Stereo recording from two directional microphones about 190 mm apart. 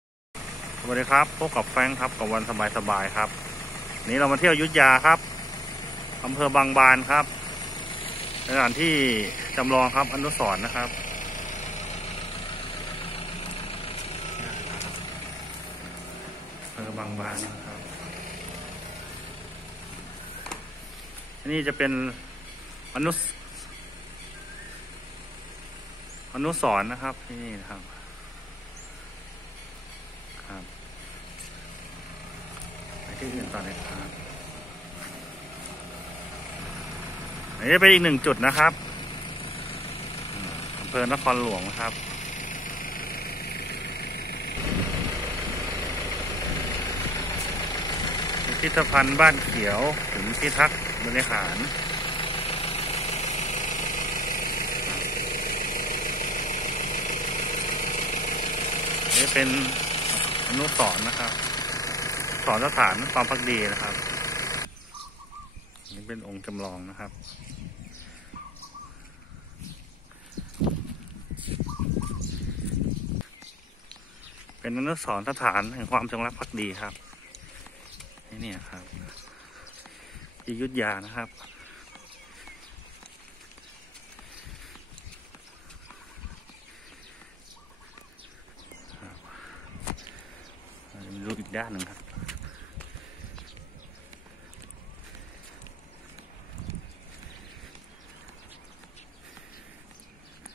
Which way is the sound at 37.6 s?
Centre (ahead or behind).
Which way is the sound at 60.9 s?
25° left (ahead or behind).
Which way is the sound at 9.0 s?
45° left (ahead or behind).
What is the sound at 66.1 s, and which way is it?
Speech, centre (ahead or behind).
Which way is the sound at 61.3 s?
20° left (ahead or behind).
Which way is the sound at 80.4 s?
10° left (ahead or behind).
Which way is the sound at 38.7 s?
20° left (ahead or behind).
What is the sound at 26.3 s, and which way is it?
Speech, centre (ahead or behind).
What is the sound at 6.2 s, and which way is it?
Speech, centre (ahead or behind).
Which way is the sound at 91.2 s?
Centre (ahead or behind).